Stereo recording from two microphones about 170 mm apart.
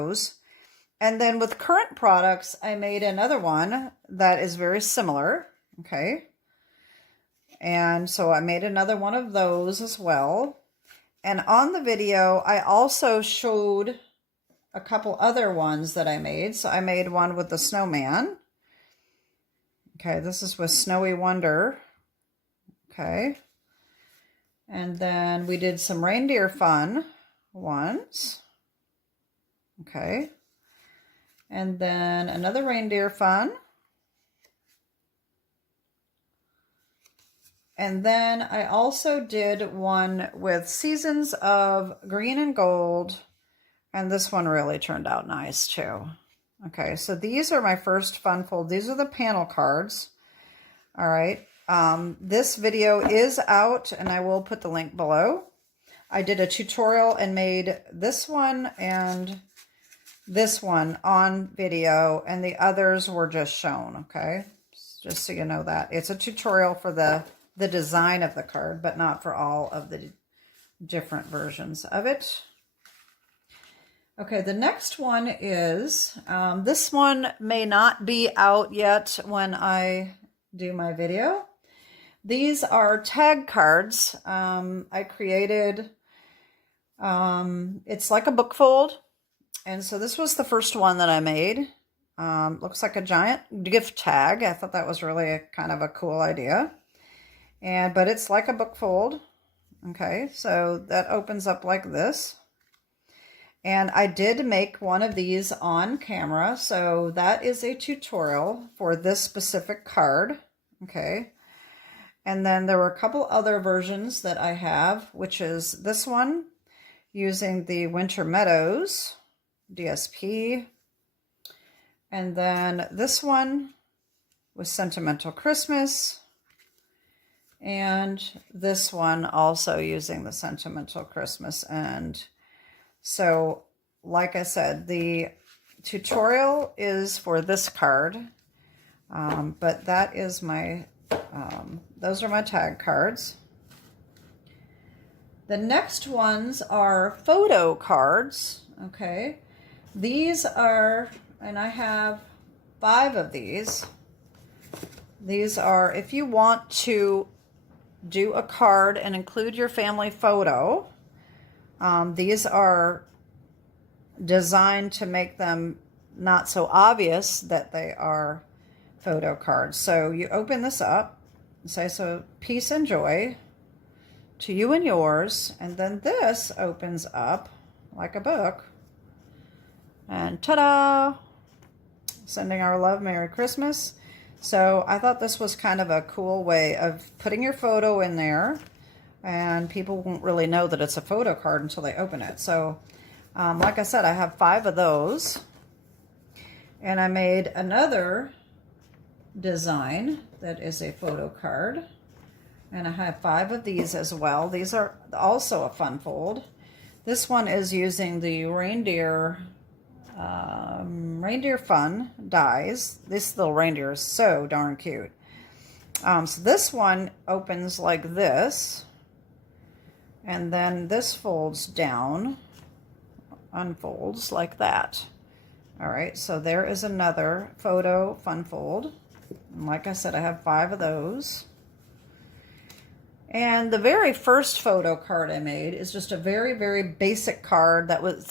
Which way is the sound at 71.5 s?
20° right (ahead or behind).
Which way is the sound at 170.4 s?
20° right (ahead or behind).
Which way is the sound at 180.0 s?
20° right (ahead or behind).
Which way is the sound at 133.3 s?
20° right (ahead or behind).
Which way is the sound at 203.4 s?
20° right (ahead or behind).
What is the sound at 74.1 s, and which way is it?
Speech, 35° right (ahead or behind).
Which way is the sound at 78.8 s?
15° right (ahead or behind).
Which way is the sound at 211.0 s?
20° right (ahead or behind).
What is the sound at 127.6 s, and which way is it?
Speech, 30° right (ahead or behind).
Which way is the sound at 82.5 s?
35° right (ahead or behind).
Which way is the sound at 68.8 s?
20° right (ahead or behind).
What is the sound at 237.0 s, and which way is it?
Speech, 20° right (ahead or behind).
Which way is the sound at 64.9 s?
20° right (ahead or behind).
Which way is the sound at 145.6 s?
35° right (ahead or behind).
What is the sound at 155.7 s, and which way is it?
Speech, 20° right (ahead or behind).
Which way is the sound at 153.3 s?
20° right (ahead or behind).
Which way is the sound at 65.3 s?
20° right (ahead or behind).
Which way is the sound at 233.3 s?
15° right (ahead or behind).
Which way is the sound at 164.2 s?
20° right (ahead or behind).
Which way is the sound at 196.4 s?
15° right (ahead or behind).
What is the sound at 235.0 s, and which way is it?
Speech, 35° right (ahead or behind).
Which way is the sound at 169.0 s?
25° right (ahead or behind).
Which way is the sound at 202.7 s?
35° right (ahead or behind).